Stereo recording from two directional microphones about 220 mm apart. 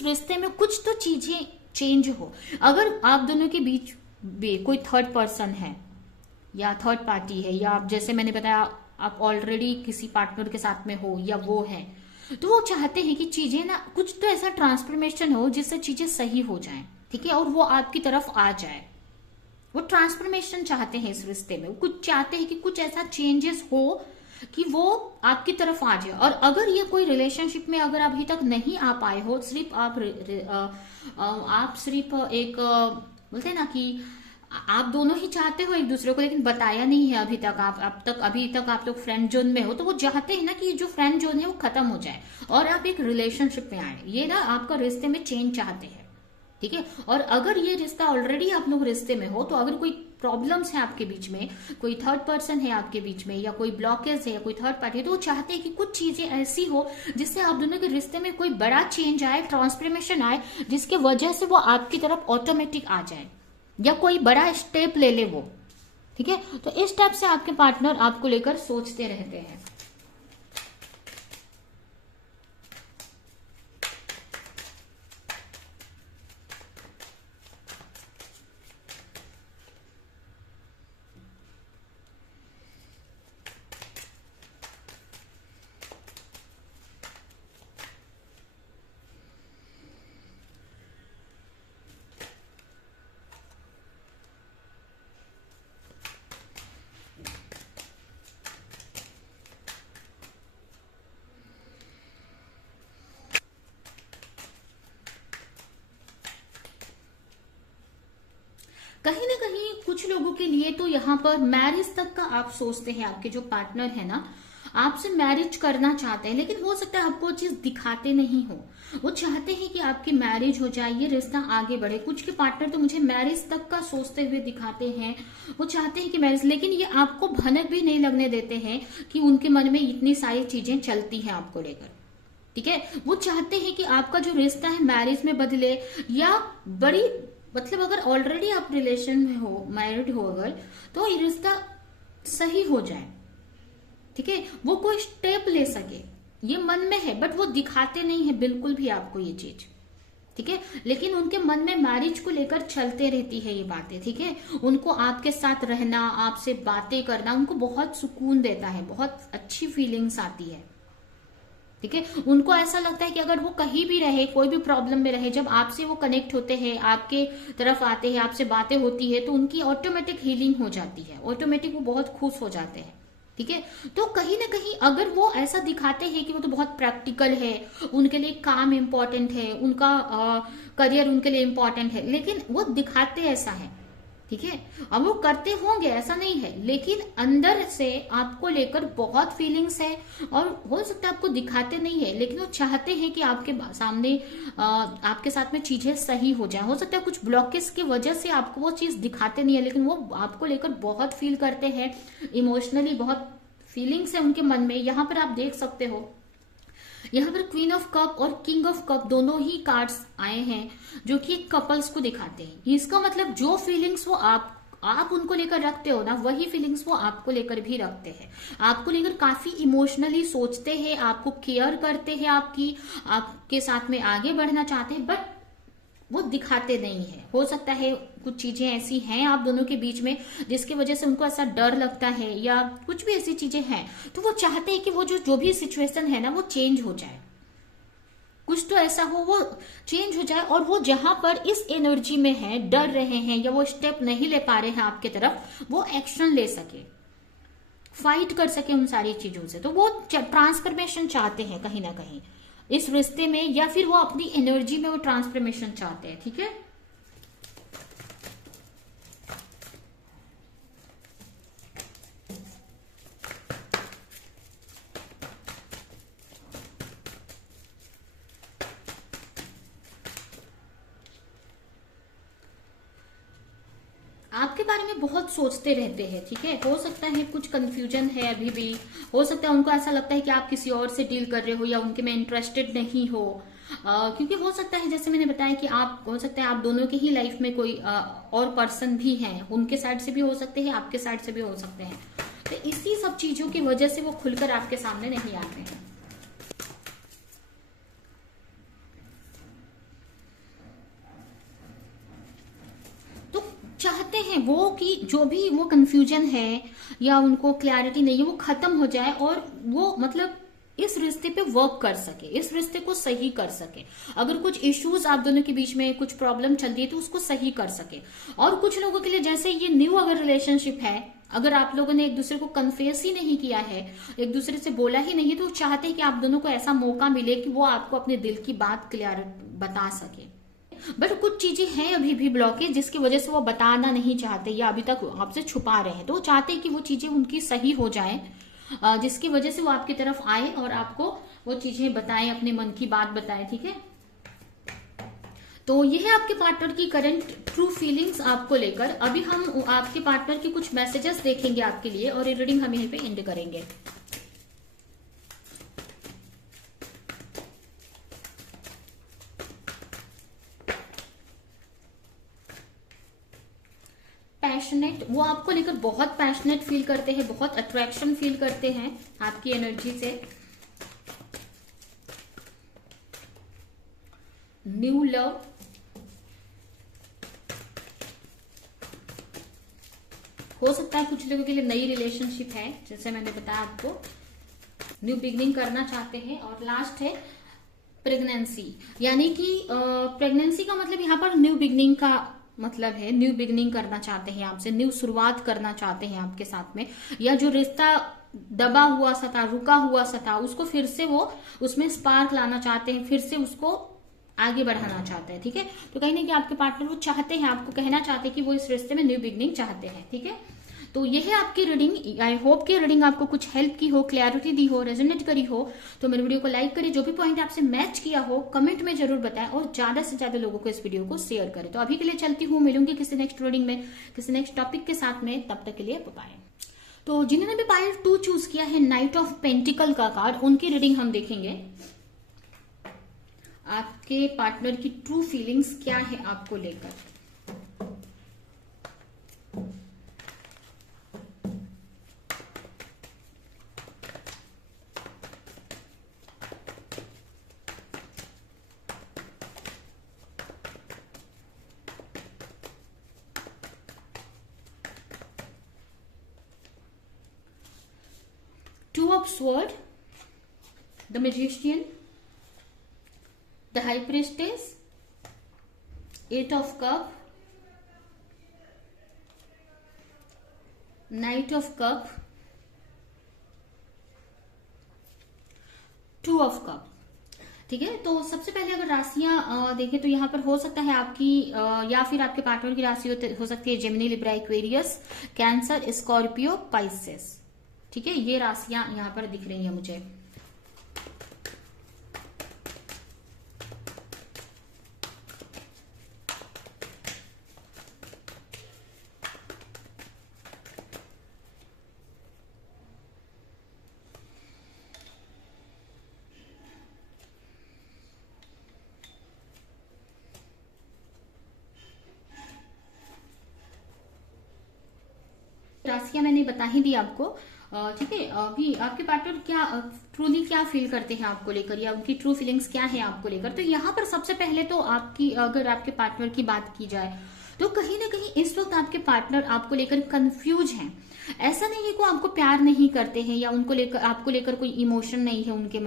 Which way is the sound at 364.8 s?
45° left (ahead or behind).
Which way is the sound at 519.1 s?
40° left (ahead or behind).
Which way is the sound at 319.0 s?
40° left (ahead or behind).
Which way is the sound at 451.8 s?
40° left (ahead or behind).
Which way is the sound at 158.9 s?
45° left (ahead or behind).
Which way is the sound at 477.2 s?
40° left (ahead or behind).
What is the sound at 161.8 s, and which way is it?
A woman's voice, 45° left (ahead or behind).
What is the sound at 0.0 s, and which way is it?
A woman's voice, 30° left (ahead or behind).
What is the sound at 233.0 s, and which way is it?
A woman's voice, 45° left (ahead or behind).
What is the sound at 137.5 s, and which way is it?
A woman's voice, 40° left (ahead or behind).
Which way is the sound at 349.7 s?
45° left (ahead or behind).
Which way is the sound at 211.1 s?
45° left (ahead or behind).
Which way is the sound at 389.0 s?
40° left (ahead or behind).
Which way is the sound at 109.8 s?
35° left (ahead or behind).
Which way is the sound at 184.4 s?
40° left (ahead or behind).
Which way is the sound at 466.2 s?
45° left (ahead or behind).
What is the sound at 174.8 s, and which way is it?
A woman's voice, 40° left (ahead or behind).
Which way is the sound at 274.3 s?
45° left (ahead or behind).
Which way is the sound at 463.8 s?
40° left (ahead or behind).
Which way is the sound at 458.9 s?
40° left (ahead or behind).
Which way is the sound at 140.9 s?
45° left (ahead or behind).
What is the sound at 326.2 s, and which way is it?
A woman's voice, 40° left (ahead or behind).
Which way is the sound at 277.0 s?
45° left (ahead or behind).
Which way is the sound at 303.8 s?
35° left (ahead or behind).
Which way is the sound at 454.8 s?
40° left (ahead or behind).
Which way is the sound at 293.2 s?
45° left (ahead or behind).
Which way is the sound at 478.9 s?
40° left (ahead or behind).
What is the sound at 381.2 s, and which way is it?
A woman's voice, 40° left (ahead or behind).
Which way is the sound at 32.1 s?
45° left (ahead or behind).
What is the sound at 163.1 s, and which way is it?
A woman's voice, 40° left (ahead or behind).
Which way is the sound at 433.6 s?
40° left (ahead or behind).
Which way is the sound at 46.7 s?
40° left (ahead or behind).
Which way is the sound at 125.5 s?
45° left (ahead or behind).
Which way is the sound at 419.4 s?
40° left (ahead or behind).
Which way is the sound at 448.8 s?
35° left (ahead or behind).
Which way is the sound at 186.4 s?
40° left (ahead or behind).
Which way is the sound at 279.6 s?
45° left (ahead or behind).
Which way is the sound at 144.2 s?
40° left (ahead or behind).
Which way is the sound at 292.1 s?
40° left (ahead or behind).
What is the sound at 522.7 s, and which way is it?
A woman's voice, 45° left (ahead or behind).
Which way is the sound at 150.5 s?
45° left (ahead or behind).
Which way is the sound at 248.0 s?
40° left (ahead or behind).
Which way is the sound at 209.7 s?
45° left (ahead or behind).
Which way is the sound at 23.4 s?
45° left (ahead or behind).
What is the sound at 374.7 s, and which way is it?
Speech, 45° left (ahead or behind).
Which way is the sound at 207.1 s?
45° left (ahead or behind).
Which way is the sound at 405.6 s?
30° left (ahead or behind).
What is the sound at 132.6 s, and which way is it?
A woman's voice, 40° left (ahead or behind).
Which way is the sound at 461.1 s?
45° left (ahead or behind).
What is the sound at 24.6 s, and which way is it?
A woman's voice, 45° left (ahead or behind).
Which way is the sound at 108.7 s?
40° left (ahead or behind).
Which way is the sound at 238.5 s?
40° left (ahead or behind).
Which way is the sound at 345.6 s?
40° left (ahead or behind).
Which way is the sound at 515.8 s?
40° left (ahead or behind).